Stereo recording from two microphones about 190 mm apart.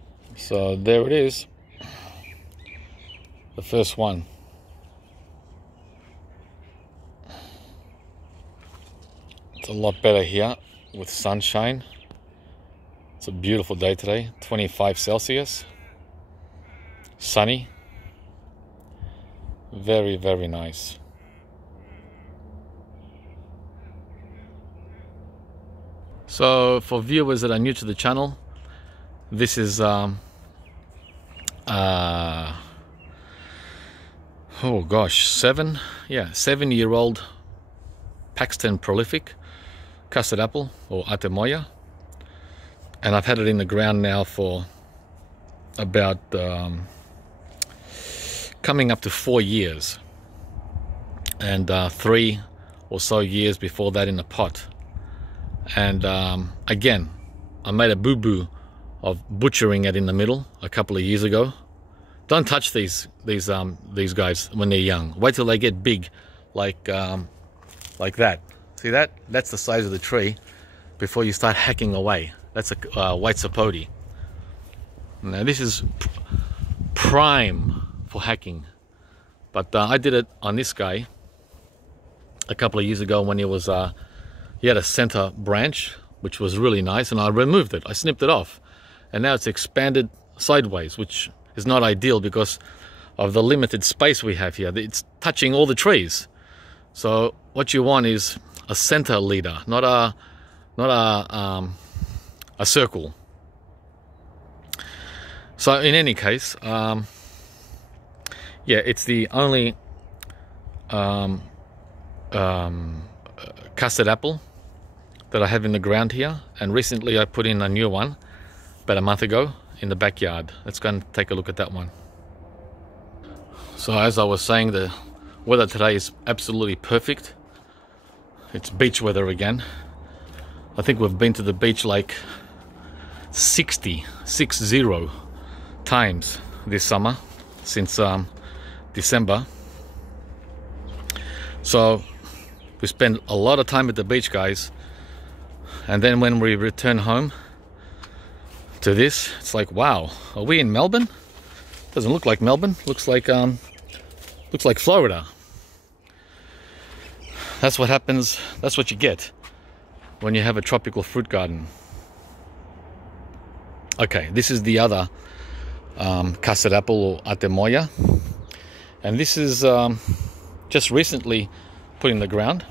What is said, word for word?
So there it is, the first one. It's a lot better here with sunshine. It's a beautiful day today, twenty-five Celsius, sunny, very, very nice. So for viewers that are new to the channel, this is um, uh, oh gosh, seven, yeah, seven-year-old Paxton Prolific custard apple, or Atemoya. And I've had it in the ground now for about um, coming up to four years, and uh, three or so years before that in the pot. And um, again, I made a boo-boo of butchering it in the middle a couple of years ago. Don't touch these these um, these guys when they're young. Wait till they get big, like um, like that. See that? That's the size of the tree before you start hacking away. That's a uh, white sapote. Now this is prime for hacking, but uh, I did it on this guy a couple of years ago when he was uh, he had a center branch, which was really nice, and I removed it. I snipped it off, and now it's expanded sideways, which is not ideal because of the limited space we have here. It's touching all the trees. So what you want is a center leader, not a not a um, a circle. So in any case, um, yeah, it's the only um, um, custard apple that I have in the ground here, and recently I put in a new one about a month ago in the backyard. Let's go and take a look at that one. So as I was saying, the weather today is absolutely perfect. It's beach weather again. I think we've been to the beach like sixty, six zero times this summer since um, December. So we spend a lot of time at the beach, guys, and then when we return home to this, it's like, wow, are we in Melbourne? Doesn't look like Melbourne. Looks like um, looks like Florida. That's what happens. That's what you get when you have a tropical fruit garden. Okay, this is the other um, custard apple, or Atemoya, and this is um, just recently put in the ground.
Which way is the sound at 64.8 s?
Centre (ahead or behind).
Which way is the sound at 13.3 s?
5° left (ahead or behind).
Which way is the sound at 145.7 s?
Centre (ahead or behind).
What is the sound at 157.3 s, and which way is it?
Speech, centre (ahead or behind).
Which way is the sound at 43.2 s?
Centre (ahead or behind).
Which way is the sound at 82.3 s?
5° right (ahead or behind).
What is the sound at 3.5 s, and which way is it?
Speech, centre (ahead or behind).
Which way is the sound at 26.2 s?
5° right (ahead or behind).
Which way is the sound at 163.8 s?
5° right (ahead or behind).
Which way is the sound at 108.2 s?
5° left (ahead or behind).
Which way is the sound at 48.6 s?
Centre (ahead or behind).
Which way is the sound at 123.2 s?
Centre (ahead or behind).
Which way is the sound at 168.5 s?
5° right (ahead or behind).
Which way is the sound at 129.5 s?
Centre (ahead or behind).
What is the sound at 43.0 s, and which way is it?
Speech, centre (ahead or behind).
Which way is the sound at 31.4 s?
Centre (ahead or behind).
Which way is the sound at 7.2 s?
Centre (ahead or behind).